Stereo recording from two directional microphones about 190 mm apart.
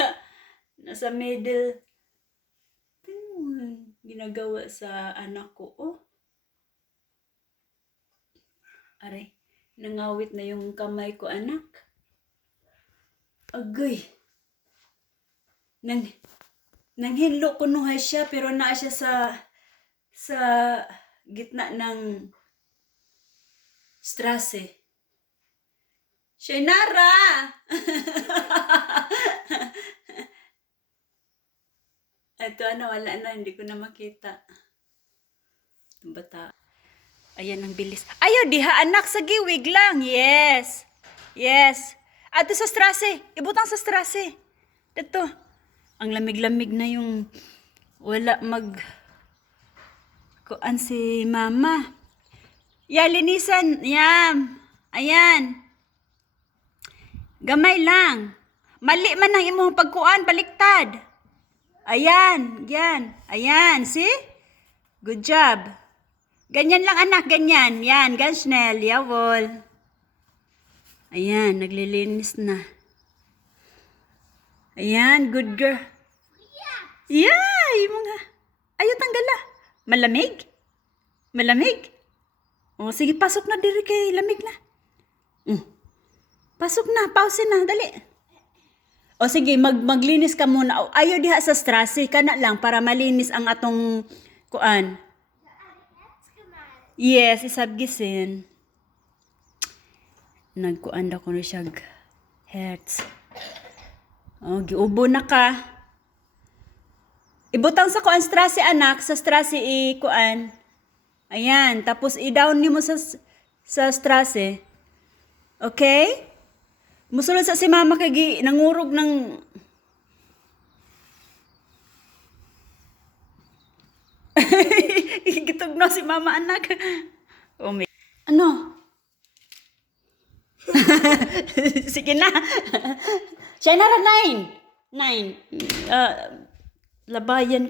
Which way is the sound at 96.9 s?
10° right (ahead or behind).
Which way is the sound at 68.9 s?
10° right (ahead or behind).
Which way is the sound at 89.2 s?
15° right (ahead or behind).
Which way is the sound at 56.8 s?
Centre (ahead or behind).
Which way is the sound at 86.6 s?
15° right (ahead or behind).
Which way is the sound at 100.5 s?
5° right (ahead or behind).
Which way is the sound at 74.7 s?
10° right (ahead or behind).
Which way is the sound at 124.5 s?
10° right (ahead or behind).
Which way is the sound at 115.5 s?
15° right (ahead or behind).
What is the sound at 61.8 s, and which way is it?
A woman's voice, 10° right (ahead or behind).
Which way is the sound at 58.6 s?
5° right (ahead or behind).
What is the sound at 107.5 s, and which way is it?
A woman's voice, 10° right (ahead or behind).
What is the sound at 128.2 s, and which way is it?
Speech, 25° right (ahead or behind).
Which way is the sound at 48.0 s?
5° left (ahead or behind).